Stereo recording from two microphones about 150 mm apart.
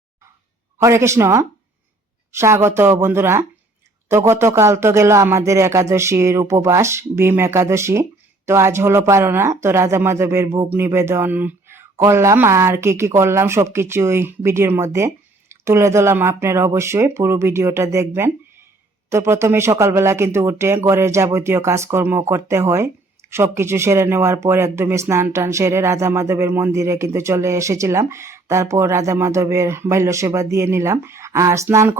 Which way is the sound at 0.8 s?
20° right (ahead or behind).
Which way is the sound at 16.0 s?
15° right (ahead or behind).